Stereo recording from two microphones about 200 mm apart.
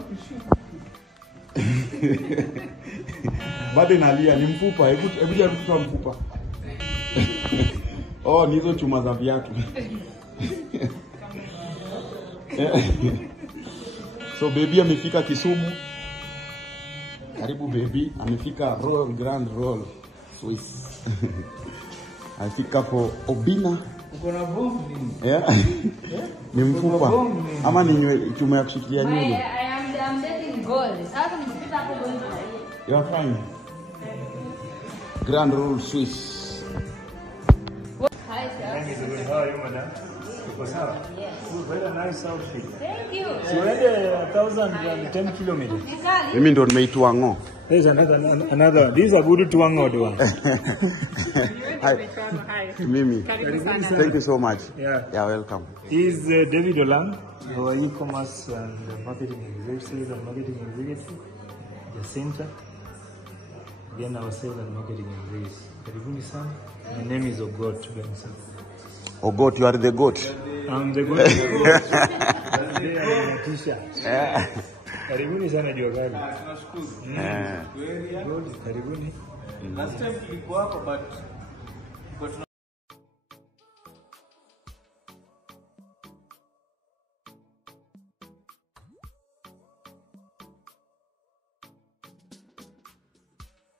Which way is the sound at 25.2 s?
30° left (ahead or behind).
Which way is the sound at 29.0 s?
Centre (ahead or behind).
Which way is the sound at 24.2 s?
Centre (ahead or behind).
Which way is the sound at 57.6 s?
20° right (ahead or behind).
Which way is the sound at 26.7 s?
Centre (ahead or behind).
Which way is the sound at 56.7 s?
35° right (ahead or behind).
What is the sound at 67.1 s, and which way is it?
A man's voice, centre (ahead or behind).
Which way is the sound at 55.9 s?
50° right (ahead or behind).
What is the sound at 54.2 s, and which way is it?
A man's voice, 15° left (ahead or behind).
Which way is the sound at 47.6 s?
55° left (ahead or behind).